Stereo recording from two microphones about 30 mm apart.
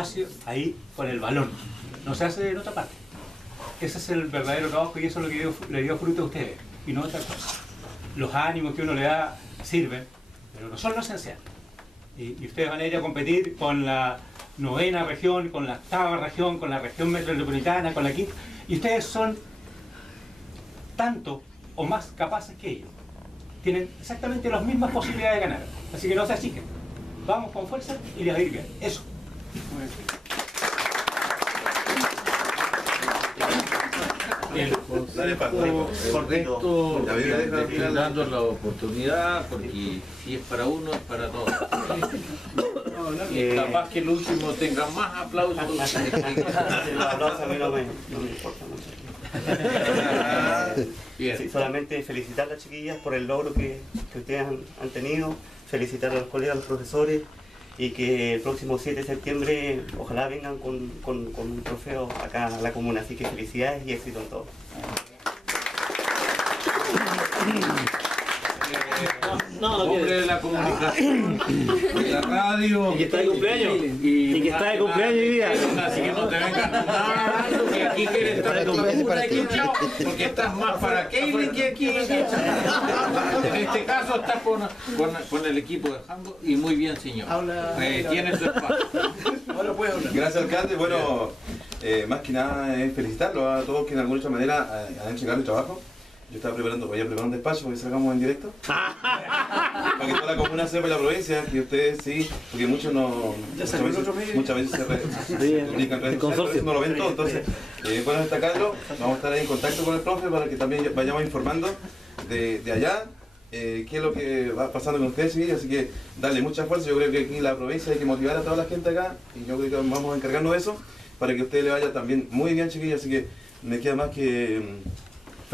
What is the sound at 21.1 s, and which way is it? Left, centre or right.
Speech, centre.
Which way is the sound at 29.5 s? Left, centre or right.
Centre.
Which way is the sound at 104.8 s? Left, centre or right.
Centre.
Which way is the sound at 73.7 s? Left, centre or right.
Centre.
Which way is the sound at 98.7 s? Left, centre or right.
Right.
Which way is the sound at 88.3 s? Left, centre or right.
Centre.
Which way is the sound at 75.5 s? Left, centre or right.
Centre.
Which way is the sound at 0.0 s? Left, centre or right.
Centre.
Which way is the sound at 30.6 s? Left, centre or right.
Centre.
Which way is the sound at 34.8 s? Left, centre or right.
Centre.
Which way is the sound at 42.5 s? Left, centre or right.
Right.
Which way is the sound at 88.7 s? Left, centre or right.
Right.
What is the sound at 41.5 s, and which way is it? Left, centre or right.
Speech, centre.